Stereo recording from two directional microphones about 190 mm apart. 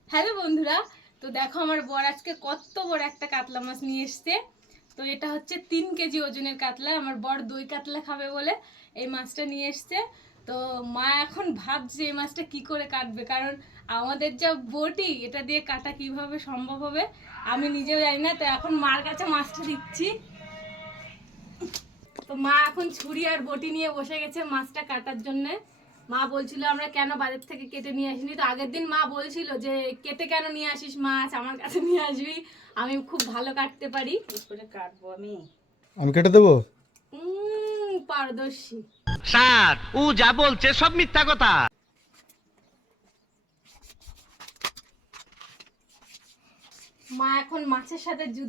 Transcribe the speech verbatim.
Hello বন্ধুরা, তো দেখো আমার বর আজকে কত বড় একটা কাতলা মাছ নিয়ে এসছে। তো এটা হচ্ছে তিন কেজি ওজনের কাতলা। আমার বর দই কাতলা খাবে বলে এই মাছটা নিয়ে এসছে। তো মা এখন ভাবছে এই মাছটা কি করে কাটবে, কারণ আমাদের যা বটি এটা দিয়ে কাটা কিভাবে সম্ভব হবে আমি নিজেও জানি না। তো এখন মার কাছে মাছটা দিচ্ছি। তো মা এখন ছুরি আর বটি নিয়ে বসে গেছে মাছটা কাটার জন্য। মা বলছিল আমরা কেন বাজার থেকে কেটে নিয়ে আসিনি। তো আগের দিন মা বলছিল যে কেটে কেন নিয়ে আসিস মাছ, আমার কাছে নিয়ে আসবি, আমি খুব ভালো কাটতে পারি। করে কাটবো আমি আমি কেটে দেবো। হুম পারদর্শী স্যার, ও যা বলছে সব মিথ্যা কথা। মা এখন মাছের সাথে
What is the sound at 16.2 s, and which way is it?
A woman's voice, 20° left (ahead or behind).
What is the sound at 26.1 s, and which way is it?
A woman's voice, centre (ahead or behind).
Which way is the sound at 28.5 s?
Centre (ahead or behind).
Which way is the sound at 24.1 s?
Centre (ahead or behind).